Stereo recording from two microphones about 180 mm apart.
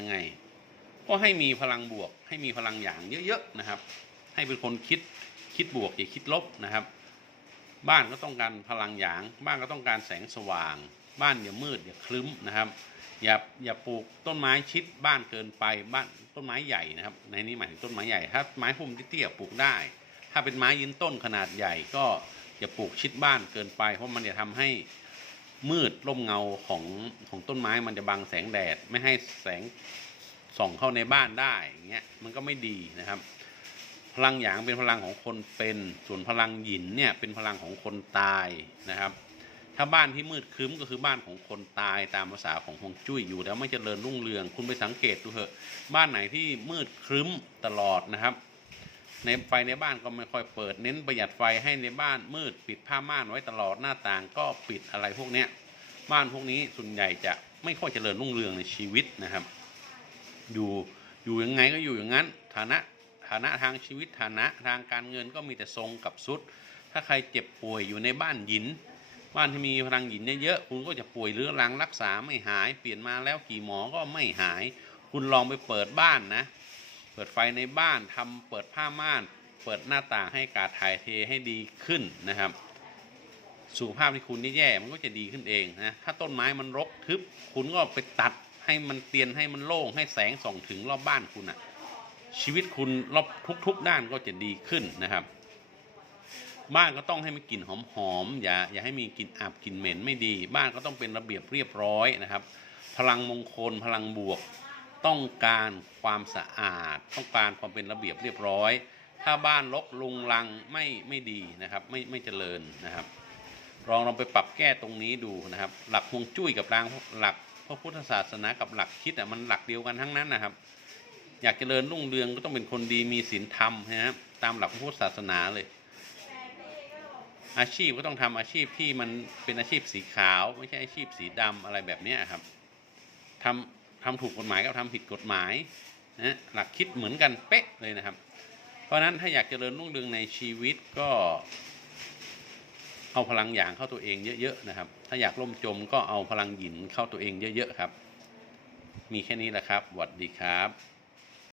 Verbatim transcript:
ยังไงก็ให้มีพลังบวกให้มีพลังหยางเยอะๆนะครับให้เป็นคนคิดคิดบวกอย่าคิดลบนะครับบ้านก็ต้องการพลังหยางบ้านก็ต้องการแสงสว่างบ้านอย่ามืดอย่าครึ้มนะครับอย่าอย่าปลูกต้นไม้ชิดบ้านเกินไปบ้านต้นไม้ใหญ่นะครับในนี้หมายถึงต้นไม้ใหญ่ถ้าไม้พุ่มเตี้ยๆปลูกได้ถ้าเป็นไม้ยืนต้นขนาดใหญ่ก็อย่าปลูกชิดบ้านเกินไปเพราะมันจะทำให้มืดร่มเงาของของต้นไม้มันจะบังแสงแดดไม่ให้แสงส่องเข้าในบ้านได้อย่างเงี้ยมันก็ไม่ดีนะครับพลังหยางเป็นพลังของคนเป็นส่วนพลังหยินเนี่ยเป็นพลังของคนตายนะครับถ้าบ้านที่มืดครึ้มก็คือบ้านของคนตายตามภาษาของฮวงจุ้ยอยู่แล้วไม่เจริญรุ่งเรืองคุณไปสังเกตดูเถอะบ้านไหนที่มืดครึ้มตลอดนะครับในไฟในบ้านก็ไม่ค่อยเปิดเน้นประหยัดไฟให้ในบ้านมืดปิดผ้าม่านไว้ตลอดหน้าต่างก็ปิดอะไรพวกเนี้ยบ้านพวกนี้ส่วนใหญ่จะไม่ค่อยเจริญรุ่งเรืองในชีวิตนะครับอยู่อยู่ยังไงก็อยู่อย่างนั้นฐานะฐานะทางชีวิตฐานะทางการเงินก็มีแต่ทรงกับซุดถ้าใครเจ็บป่วยอยู่ในบ้านหยินบ้านที่มีพลังหยินเยอะๆคุณก็จะป่วยเรื้อรังรักษาไม่หายเปลี่ยนมาแล้วกี่หมอก็ไม่หายคุณลองไปเปิดบ้านนะเปิดไฟในบ้านทำเปิดผ้าม่านเปิดหน้าต่างให้อากาศถ่ายเทให้ดีขึ้นนะครับสุขภาพที่คุณแย่ๆมันก็จะดีขึ้นเองนะถ้าต้นไม้มันรกทึบคุณก็ไปตัดให้มันเตียนให้มันโล่งให้แสงส่องถึงรอบบ้านคุณอ่ะชีวิตคุณรอบทุกๆด้านก็จะดีขึ้นนะครับบ้านก็ต้องให้มันกลิ่นหอมๆอย่าอย่าให้มีกลิ่นอับกลิ่นเหม็นไม่ดีบ้านก็ต้องเป็นระเบียบเรียบร้อยนะครับพลังมงคลพลังบวกต้องการความสะอาดต้องการความเป็นระเบียบเรียบร้อยถ้าบ้านรกรุงรังไม่ไม่ดีนะครับไม่ไม่เจริญนะครับลองลองไปปรับแก้ตรงนี้ดูนะครับหลักฮวงจุ้ยกับหลักพระพุทธศาสนากับหลักคิดอ่ะมันหลักเดียวกันทั้งนั้นนะครับอยากเจริญรุ่งเรืองก็ต้องเป็นคนดีมีศีลธรรมนะครับตามหลักพระพุทธศาสนาเลยอาชีพก็ต้องทำอาชีพที่มันเป็นอาชีพสีขาวไม่ใช่อาชีพสีดำอะไรแบบนี้ครับทำทำถูกกฎหมายกับทำผิดกฎหมายนะหลักคิดเหมือนกันเป๊ะเลยนะครับเพราะฉะนั้นถ้าอยากเจริญรุ่งเรืองในชีวิตก็เอาพลังหยางเข้าตัวเองเยอะๆนะครับถ้าอยากล่มจมก็เอาพลังหยินเข้าตัวเองเยอะๆครับมีแค่นี้แหละครับสวัสดีครับ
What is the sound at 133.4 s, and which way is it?
A man's voice, 30° right (ahead or behind).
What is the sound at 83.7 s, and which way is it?
A man's voice, 25° right (ahead or behind).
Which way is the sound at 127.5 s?
25° right (ahead or behind).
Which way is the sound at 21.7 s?
20° right (ahead or behind).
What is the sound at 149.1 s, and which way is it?
Speech, 25° right (ahead or behind).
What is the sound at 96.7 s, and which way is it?
Speech, 25° right (ahead or behind).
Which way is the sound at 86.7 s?
25° right (ahead or behind).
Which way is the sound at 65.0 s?
25° right (ahead or behind).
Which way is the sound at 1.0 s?
25° right (ahead or behind).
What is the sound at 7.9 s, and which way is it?
A man's voice, 20° right (ahead or behind).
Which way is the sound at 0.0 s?
25° right (ahead or behind).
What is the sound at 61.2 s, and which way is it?
A man's voice, 20° right (ahead or behind).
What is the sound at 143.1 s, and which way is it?
Speech, 25° right (ahead or behind).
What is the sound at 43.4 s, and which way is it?
A man's voice, 25° right (ahead or behind).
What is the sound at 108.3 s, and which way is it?
Speech, 25° right (ahead or behind).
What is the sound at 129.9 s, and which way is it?
Speech, 25° right (ahead or behind).